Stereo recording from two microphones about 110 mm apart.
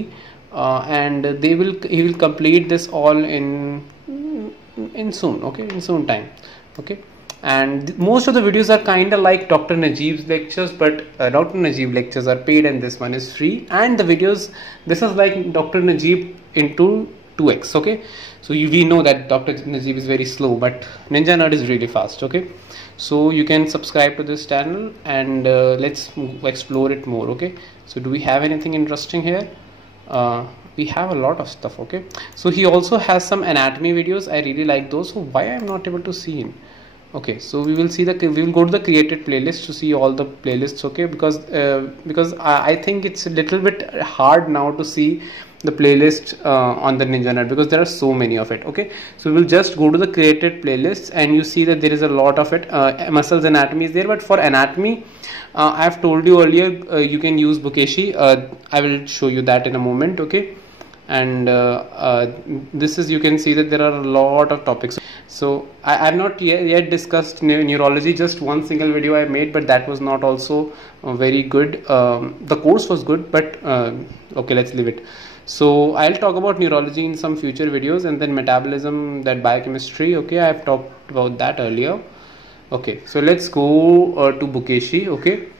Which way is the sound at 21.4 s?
45° right (ahead or behind).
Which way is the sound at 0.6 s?
45° right (ahead or behind).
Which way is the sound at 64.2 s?
40° right (ahead or behind).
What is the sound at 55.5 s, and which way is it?
Speech, 35° right (ahead or behind).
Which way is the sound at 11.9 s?
25° right (ahead or behind).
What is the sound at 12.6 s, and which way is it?
Speech, 25° right (ahead or behind).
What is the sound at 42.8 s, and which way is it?
Speech, 35° right (ahead or behind).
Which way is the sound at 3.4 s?
35° right (ahead or behind).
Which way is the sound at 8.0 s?
30° right (ahead or behind).